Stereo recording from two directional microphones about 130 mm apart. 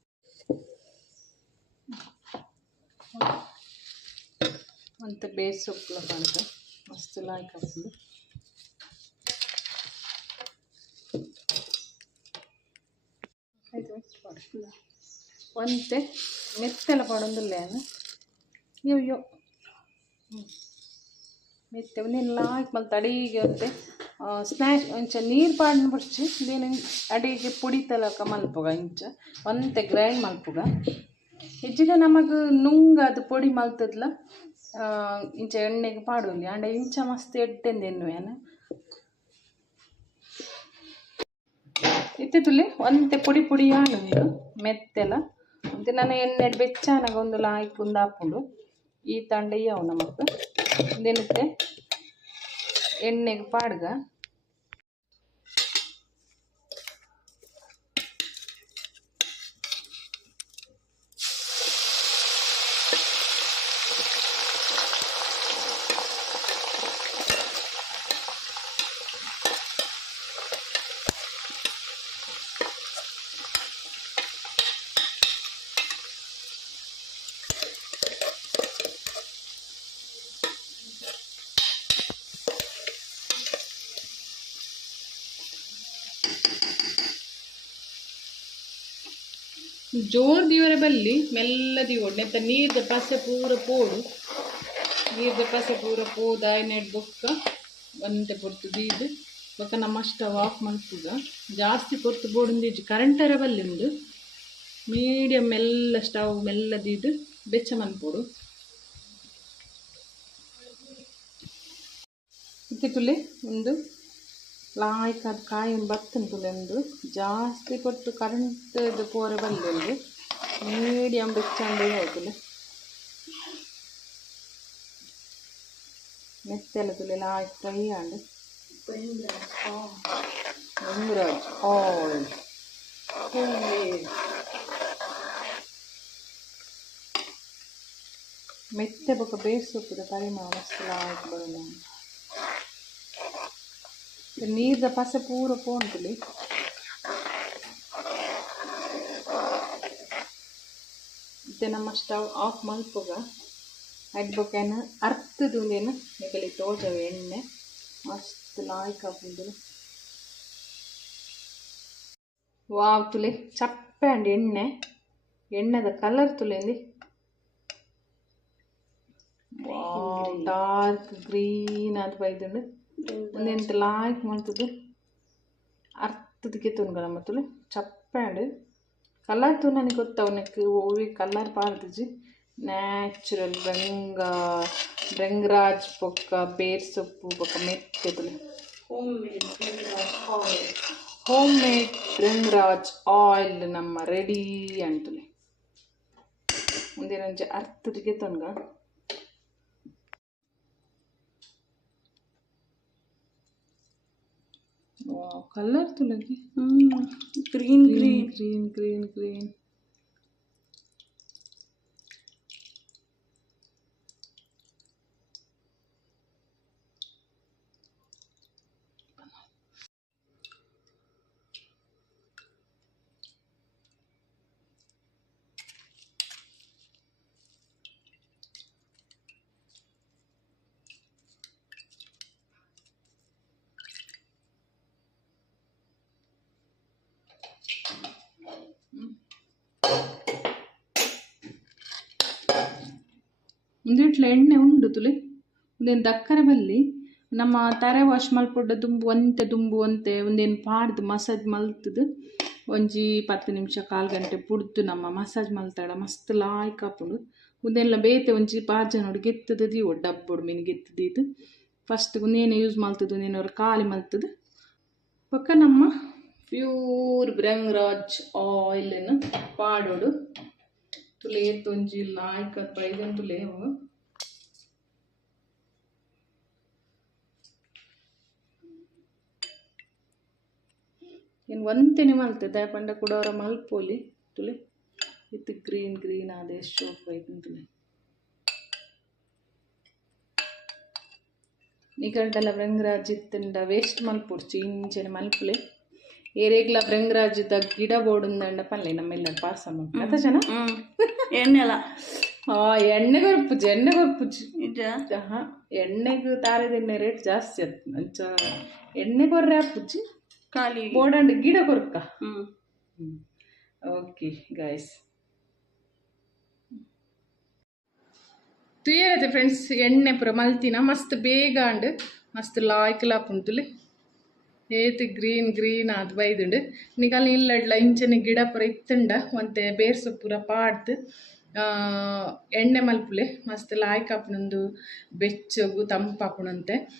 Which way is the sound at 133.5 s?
30° left (ahead or behind).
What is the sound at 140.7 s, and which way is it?
Speech, centre (ahead or behind).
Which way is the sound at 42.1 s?
Centre (ahead or behind).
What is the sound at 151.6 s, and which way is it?
Speech, 5° left (ahead or behind).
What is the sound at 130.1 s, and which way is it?
Whispering, centre (ahead or behind).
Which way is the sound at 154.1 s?
5° left (ahead or behind).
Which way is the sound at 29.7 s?
20° left (ahead or behind).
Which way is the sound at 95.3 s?
Centre (ahead or behind).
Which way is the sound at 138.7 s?
10° left (ahead or behind).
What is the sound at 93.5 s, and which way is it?
Speech, centre (ahead or behind).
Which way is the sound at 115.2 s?
5° left (ahead or behind).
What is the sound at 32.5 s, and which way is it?
A woman's voice, centre (ahead or behind).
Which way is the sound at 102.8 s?
25° left (ahead or behind).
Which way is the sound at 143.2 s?
25° left (ahead or behind).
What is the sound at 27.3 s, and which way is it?
Speech, centre (ahead or behind).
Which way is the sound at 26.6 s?
20° left (ahead or behind).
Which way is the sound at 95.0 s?
25° left (ahead or behind).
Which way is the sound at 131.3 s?
10° left (ahead or behind).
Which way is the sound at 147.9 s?
20° left (ahead or behind).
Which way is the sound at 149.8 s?
5° left (ahead or behind).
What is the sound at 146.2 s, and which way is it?
Dog, 10° left (ahead or behind).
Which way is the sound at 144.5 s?
5° left (ahead or behind).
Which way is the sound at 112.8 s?
Centre (ahead or behind).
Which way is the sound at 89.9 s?
Centre (ahead or behind).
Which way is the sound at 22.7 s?
20° left (ahead or behind).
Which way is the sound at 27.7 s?
20° left (ahead or behind).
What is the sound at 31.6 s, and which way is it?
A woman's voice, 25° left (ahead or behind).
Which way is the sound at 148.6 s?
25° left (ahead or behind).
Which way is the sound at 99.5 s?
30° left (ahead or behind).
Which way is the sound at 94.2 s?
30° left (ahead or behind).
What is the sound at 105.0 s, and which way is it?
Speech, 30° left (ahead or behind).